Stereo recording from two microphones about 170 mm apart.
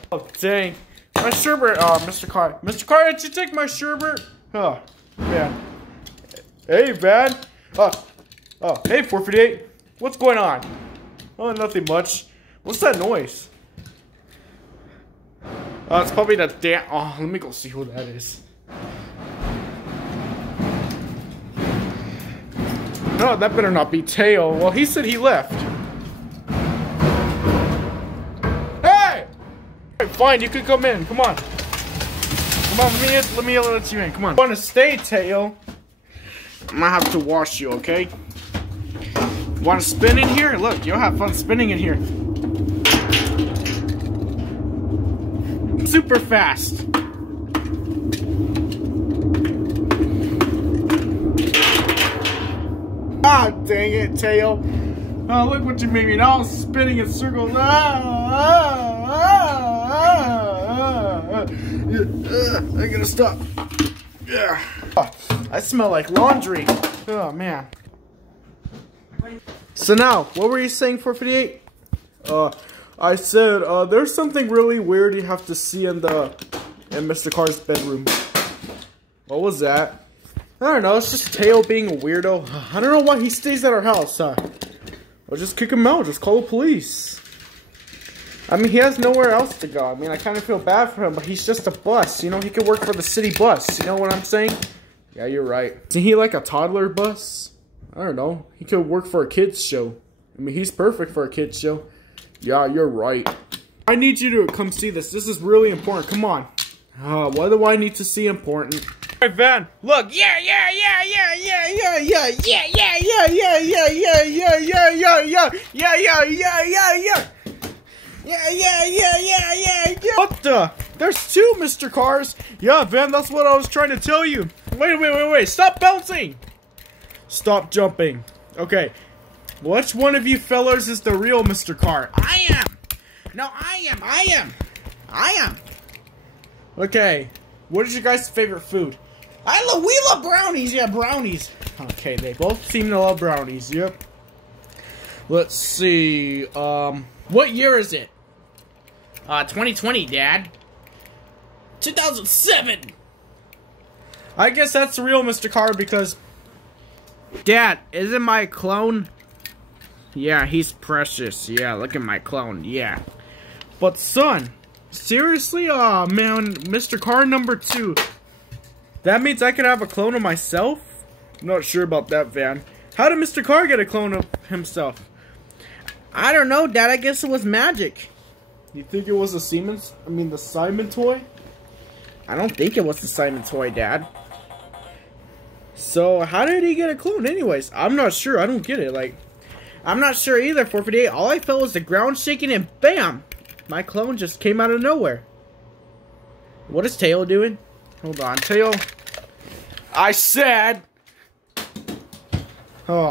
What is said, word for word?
Oh, dang. My sherbet. Oh, Mister Car. Mister Car, did you take my sherbet? Oh, man. Hey, man. Oh, oh, hey, four fifty-eight. What's going on? Oh, nothing much. What's that noise? Oh, it's probably that damn. Oh, let me go see who that is. No, that better not be Teo. Well, he said he left. Hey! Fine, you can come in. Come on. Come on, let me let me let you in. Come on. I want to stay, Teo. I'm gonna have to wash you, okay? Want to spin in here? Look, you'll have fun spinning in here. Super fast. Ah, dang it, Teo. Oh, look what you made me. Now I'm spinning in circles. Ah, ah, ah, ah, ah. Uh, I gotta stop. Yeah. Oh, I smell like laundry. Oh, man. So now, what were you saying, four fifty-eight? Uh, I said, uh, there's something really weird you have to see in the, in Mister Car's bedroom. What was that? I don't know, it's just Teo being a weirdo. I don't know why he stays at our house, huh? Well, just kick him out, just call the police. I mean, he has nowhere else to go. I mean, I kind of feel bad for him, but he's just a bus. You know, he could work for the city bus. You know what I'm saying? Yeah, you're right. Isn't he like a toddler bus? I don't know. He could work for a kid's show. I mean, he's perfect for a kid's show. Yeah, you're right. I need you to come see this. This is really important. Come on. Uh, why do I need to see important? Hey, Van, look. Yeah, yeah, yeah, yeah, yeah, yeah, yeah, yeah, yeah, yeah, yeah, yeah, yeah, yeah, yeah, yeah, yeah, yeah, yeah, yeah, yeah, yeah. Yeah, yeah, yeah, yeah, yeah, yeah. What the? There's two Mister Cars. Yeah, Van, that's what I was trying to tell you. Wait, wait, wait, wait. Stop bouncing. Stop jumping. Okay. Which one of you fellas is the real Mister Car? I am. No, I am. I am. I am. Okay. What is your guys' favorite food? I love, we love brownies. Yeah, brownies. Okay, they both seem to love brownies. Yep. Let's see. Um, what year is it? Uh, twenty twenty, Dad. two thousand seven. I guess that's the real Mister Car because... Dad, isn't my clone? Yeah, he's precious. Yeah, look at my clone. Yeah. But son, seriously? Aw, oh, man, Mister Car number two. That means I can have a clone of myself? I'm not sure about that, Van. How did Mister Car get a clone of himself? I don't know, Dad. I guess it was magic. You think it was the Siemens? I mean, the Simon toy? I don't think it was the Simon toy, Dad. So, how did he get a clone anyways? I'm not sure. I don't get it. Like, I'm not sure either, four fifty-eight. All I felt was the ground shaking and bam! My clone just came out of nowhere. What is Teo doing? Hold on, Teo. I said... Oh.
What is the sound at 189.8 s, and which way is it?
Speech, 15° right (ahead or behind).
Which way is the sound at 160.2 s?
5° right (ahead or behind).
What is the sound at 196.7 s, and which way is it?
Speech, centre (ahead or behind).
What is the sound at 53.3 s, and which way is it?
Music, 10° right (ahead or behind).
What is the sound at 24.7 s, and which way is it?
Speech, 5° right (ahead or behind).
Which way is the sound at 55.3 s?
10° right (ahead or behind).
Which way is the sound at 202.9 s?
20° right (ahead or behind).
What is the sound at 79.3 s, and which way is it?
Speech, 15° right (ahead or behind).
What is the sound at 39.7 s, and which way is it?
Speech, centre (ahead or behind).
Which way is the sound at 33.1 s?
10° right (ahead or behind).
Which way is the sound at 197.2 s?
15° right (ahead or behind).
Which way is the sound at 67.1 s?
5° left (ahead or behind).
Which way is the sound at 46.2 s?
10° right (ahead or behind).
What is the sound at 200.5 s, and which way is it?
Speech, 15° right (ahead or behind).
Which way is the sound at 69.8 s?
10° right (ahead or behind).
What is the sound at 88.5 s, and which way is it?
Speech, 15° right (ahead or behind).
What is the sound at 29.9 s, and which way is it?
Speech, 5° left (ahead or behind).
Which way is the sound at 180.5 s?
20° right (ahead or behind).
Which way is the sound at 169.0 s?
10° right (ahead or behind).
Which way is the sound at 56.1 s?
10° right (ahead or behind).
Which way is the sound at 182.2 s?
20° right (ahead or behind).